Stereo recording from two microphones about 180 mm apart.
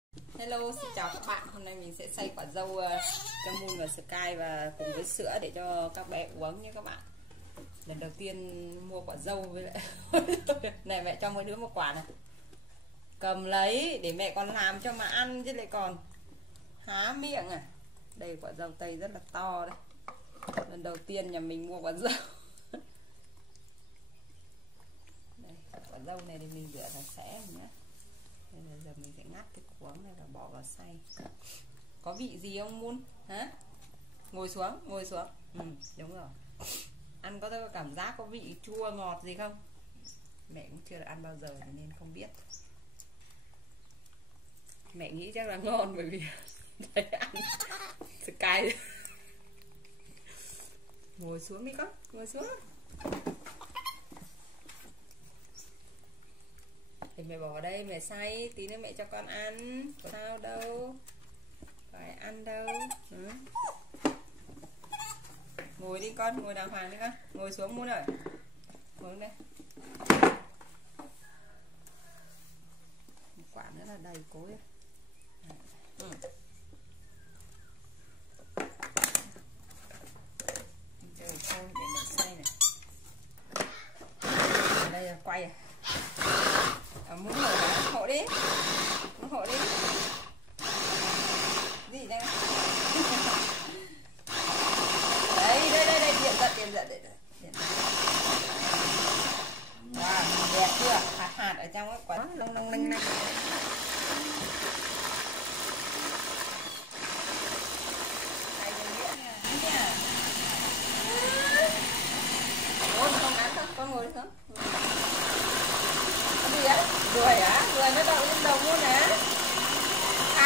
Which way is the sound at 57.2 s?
75° right (ahead or behind).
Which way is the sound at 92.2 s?
15° right (ahead or behind).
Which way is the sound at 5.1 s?
45° right (ahead or behind).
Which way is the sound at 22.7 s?
30° right (ahead or behind).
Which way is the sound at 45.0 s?
80° right.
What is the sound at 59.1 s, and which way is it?
Speech, 75° right (ahead or behind).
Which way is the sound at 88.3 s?
5° right (ahead or behind).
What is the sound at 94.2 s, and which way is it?
Power tool, 10° right (ahead or behind).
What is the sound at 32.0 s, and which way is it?
Speech, 30° right (ahead or behind).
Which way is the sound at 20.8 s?
30° right (ahead or behind).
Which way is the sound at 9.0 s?
35° right (ahead or behind).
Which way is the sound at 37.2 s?
35° right (ahead or behind).